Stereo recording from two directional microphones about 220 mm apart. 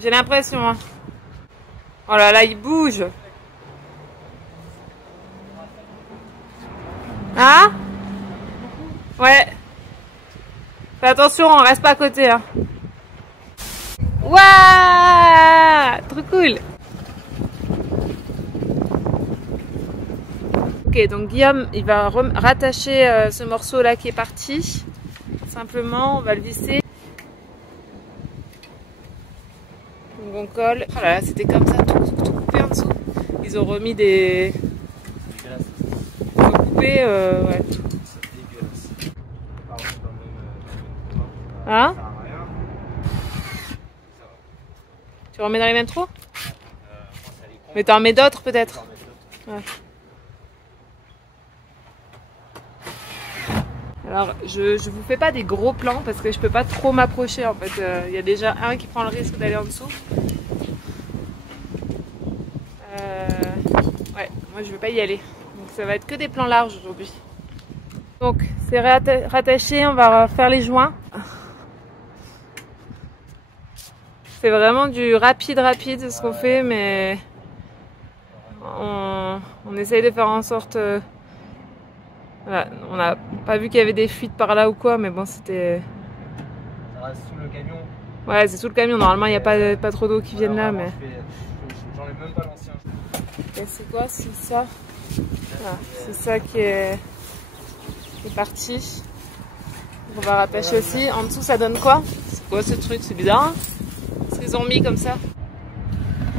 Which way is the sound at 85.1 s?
Centre (ahead or behind).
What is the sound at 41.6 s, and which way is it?
Speech, 5° left (ahead or behind).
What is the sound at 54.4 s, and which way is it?
Speech, 20° right (ahead or behind).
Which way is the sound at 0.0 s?
10° right (ahead or behind).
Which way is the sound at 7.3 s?
10° right (ahead or behind).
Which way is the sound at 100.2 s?
15° left (ahead or behind).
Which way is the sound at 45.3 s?
5° left (ahead or behind).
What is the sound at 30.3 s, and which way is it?
Speech, centre (ahead or behind).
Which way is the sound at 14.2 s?
Centre (ahead or behind).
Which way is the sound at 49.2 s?
Centre (ahead or behind).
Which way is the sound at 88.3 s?
Centre (ahead or behind).